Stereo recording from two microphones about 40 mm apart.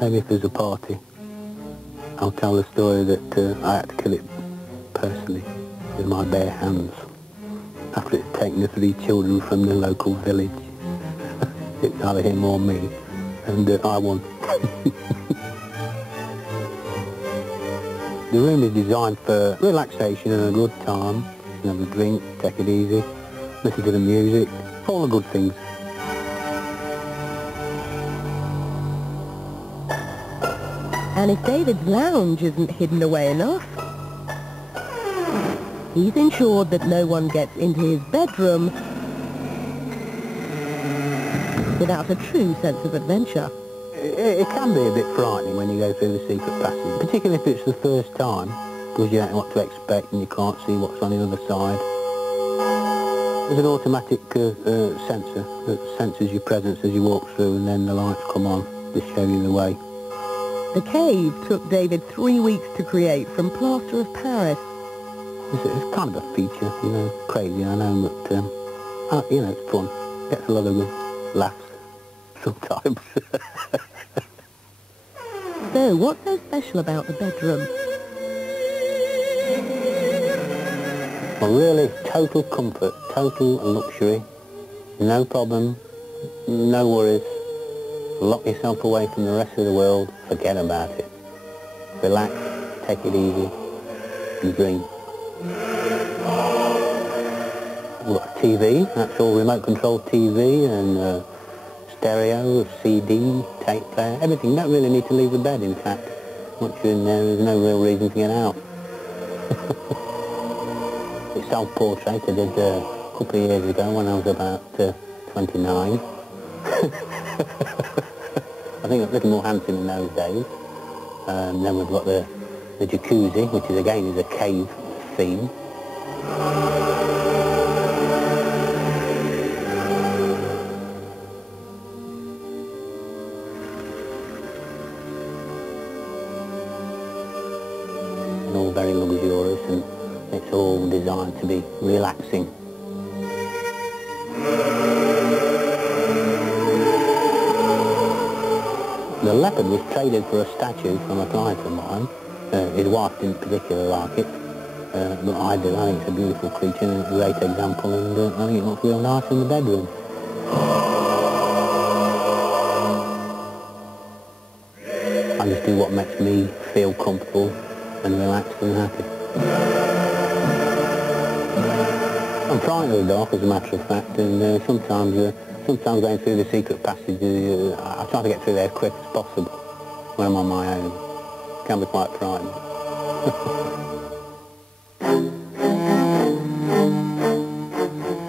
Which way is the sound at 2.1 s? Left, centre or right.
Centre.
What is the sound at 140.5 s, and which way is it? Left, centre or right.
Speech, right.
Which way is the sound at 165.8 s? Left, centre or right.
Centre.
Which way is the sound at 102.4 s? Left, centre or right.
Right.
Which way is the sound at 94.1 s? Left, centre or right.
Centre.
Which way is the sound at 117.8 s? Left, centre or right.
Centre.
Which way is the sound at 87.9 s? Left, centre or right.
Right.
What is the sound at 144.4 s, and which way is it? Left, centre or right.
Chant, centre.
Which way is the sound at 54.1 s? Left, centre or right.
Right.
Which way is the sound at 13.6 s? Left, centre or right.
Centre.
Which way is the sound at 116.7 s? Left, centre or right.
Centre.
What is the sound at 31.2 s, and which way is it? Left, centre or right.
Speech, centre.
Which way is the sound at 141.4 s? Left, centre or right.
Right.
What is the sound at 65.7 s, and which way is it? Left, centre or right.
Speech, centre.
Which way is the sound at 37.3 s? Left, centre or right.
Centre.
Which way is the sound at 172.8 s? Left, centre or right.
Centre.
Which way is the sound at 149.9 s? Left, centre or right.
Centre.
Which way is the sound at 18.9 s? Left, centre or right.
Centre.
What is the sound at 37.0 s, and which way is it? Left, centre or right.
Speech, right.